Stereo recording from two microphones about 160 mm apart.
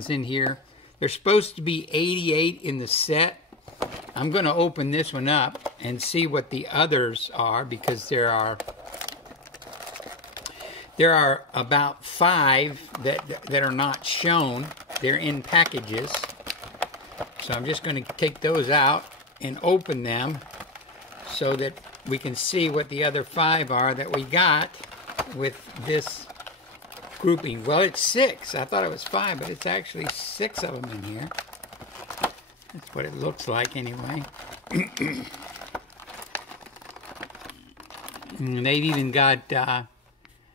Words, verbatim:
in here. There's supposed to be eighty-eight in the set. I'm going to open this one up and see what the others are, because there are there are about five that that are not shown. They're in packages. So I'm just going to take those out and open them so that we can see what the other five are that we got with this grouping. Well, it's six. I thought it was five, but it's actually six of them in here. That's what it looks like anyway. And they've even got uh,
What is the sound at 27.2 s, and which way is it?
Speech, 35° left (ahead or behind).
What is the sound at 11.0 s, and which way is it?
Speech, 40° left (ahead or behind).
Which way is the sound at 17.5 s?
35° left (ahead or behind).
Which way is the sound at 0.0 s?
30° left (ahead or behind).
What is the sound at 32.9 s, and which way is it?
Speech, 45° left (ahead or behind).